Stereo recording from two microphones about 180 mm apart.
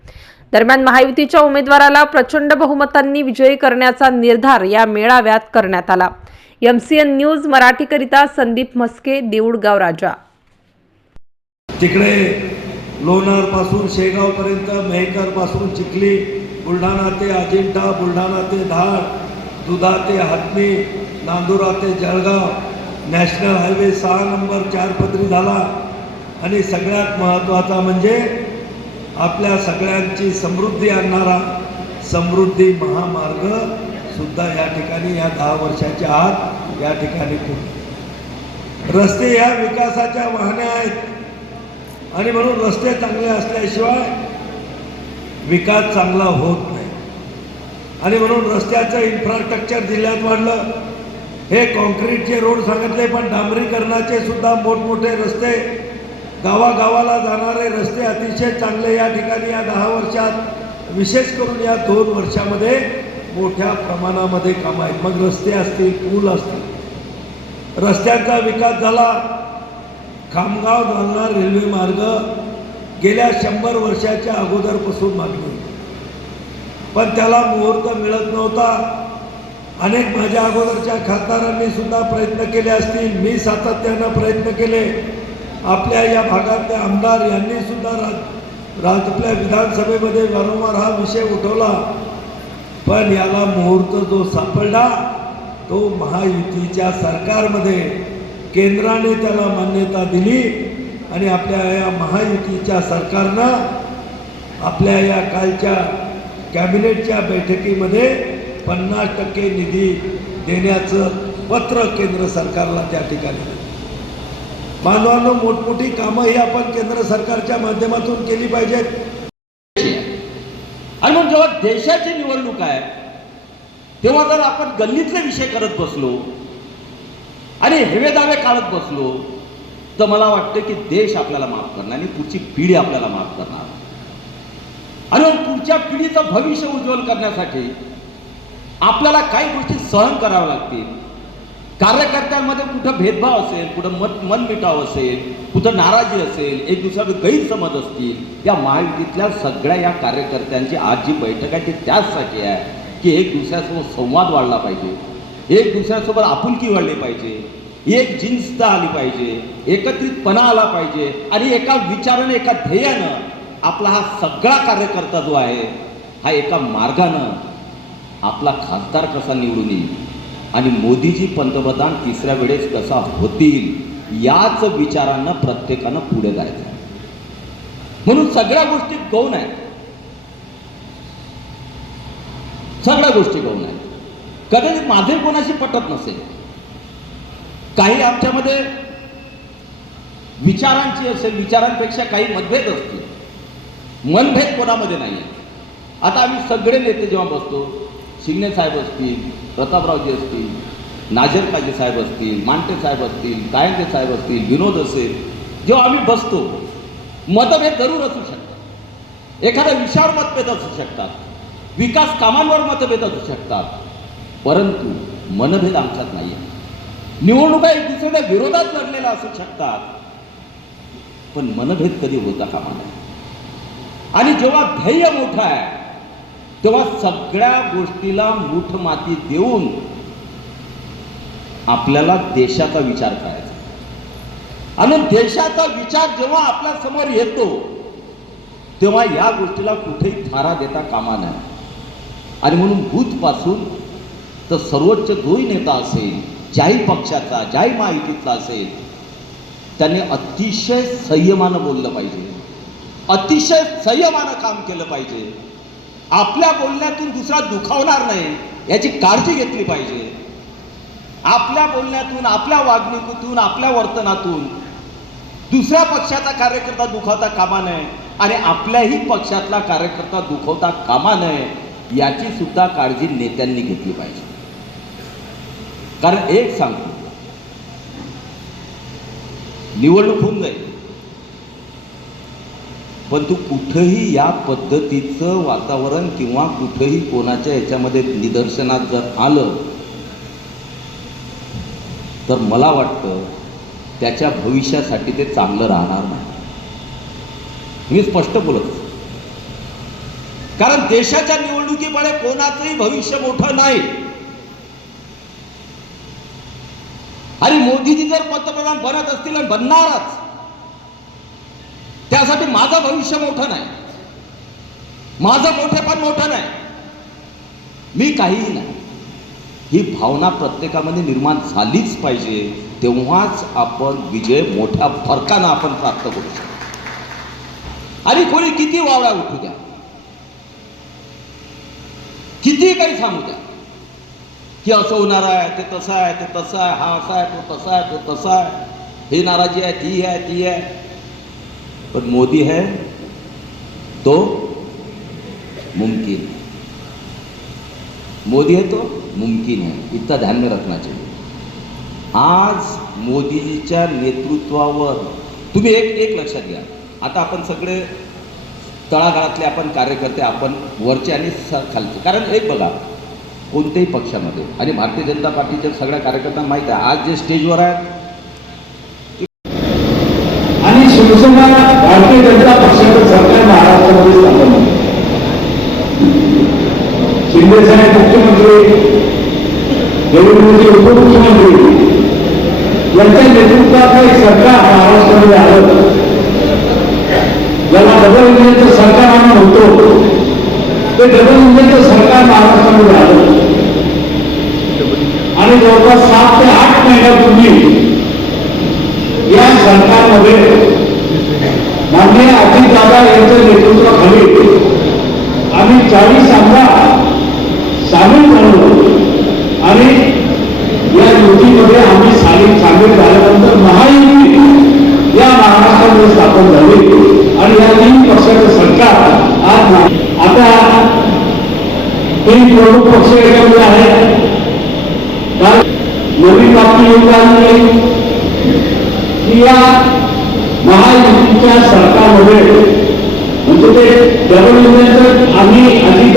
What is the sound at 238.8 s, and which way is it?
Speech, 25° left (ahead or behind).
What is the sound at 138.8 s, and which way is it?
A man's voice, 30° left (ahead or behind).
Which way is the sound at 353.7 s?
35° left (ahead or behind).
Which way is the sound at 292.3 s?
30° left (ahead or behind).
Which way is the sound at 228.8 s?
30° left (ahead or behind).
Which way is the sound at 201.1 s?
30° left (ahead or behind).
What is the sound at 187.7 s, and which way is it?
Speech, 30° left (ahead or behind).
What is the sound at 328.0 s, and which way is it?
A man's voice, 30° left (ahead or behind).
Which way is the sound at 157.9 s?
30° left (ahead or behind).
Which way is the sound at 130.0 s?
30° left (ahead or behind).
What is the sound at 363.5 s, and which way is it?
A man's voice, 35° left (ahead or behind).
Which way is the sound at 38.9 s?
30° left (ahead or behind).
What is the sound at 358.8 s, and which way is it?
A man's voice, 30° left (ahead or behind).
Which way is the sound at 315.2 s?
30° left (ahead or behind).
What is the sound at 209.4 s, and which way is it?
A man's voice, 30° left (ahead or behind).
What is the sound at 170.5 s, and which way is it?
A man's voice, 30° left (ahead or behind).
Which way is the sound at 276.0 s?
30° left (ahead or behind).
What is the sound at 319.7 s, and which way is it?
A man's voice, 30° left (ahead or behind).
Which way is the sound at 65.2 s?
30° left (ahead or behind).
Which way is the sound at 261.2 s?
30° left (ahead or behind).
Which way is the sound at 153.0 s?
25° left (ahead or behind).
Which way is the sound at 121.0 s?
30° left (ahead or behind).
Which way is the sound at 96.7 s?
30° left (ahead or behind).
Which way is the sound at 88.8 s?
30° left (ahead or behind).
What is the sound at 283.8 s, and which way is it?
A man's voice, 30° left (ahead or behind).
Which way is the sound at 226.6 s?
30° left (ahead or behind).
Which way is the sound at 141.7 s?
30° left (ahead or behind).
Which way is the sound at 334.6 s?
25° left (ahead or behind).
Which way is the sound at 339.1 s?
30° left (ahead or behind).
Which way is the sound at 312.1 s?
30° left (ahead or behind).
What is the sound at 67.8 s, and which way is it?
A man's voice, 30° left (ahead or behind).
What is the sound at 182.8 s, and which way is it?
A man's voice, 30° left (ahead or behind).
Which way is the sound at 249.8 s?
25° left (ahead or behind).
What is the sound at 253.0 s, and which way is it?
A man's voice, 25° left (ahead or behind).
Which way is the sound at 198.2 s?
30° left (ahead or behind).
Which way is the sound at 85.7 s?
30° left (ahead or behind).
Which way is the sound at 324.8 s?
30° left (ahead or behind).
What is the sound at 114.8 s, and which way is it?
A man's voice, 25° left (ahead or behind).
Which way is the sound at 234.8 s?
30° left (ahead or behind).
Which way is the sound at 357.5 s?
35° left (ahead or behind).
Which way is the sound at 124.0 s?
30° left (ahead or behind).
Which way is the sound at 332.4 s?
30° left (ahead or behind).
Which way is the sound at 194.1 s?
30° left (ahead or behind).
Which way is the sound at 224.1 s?
30° left (ahead or behind).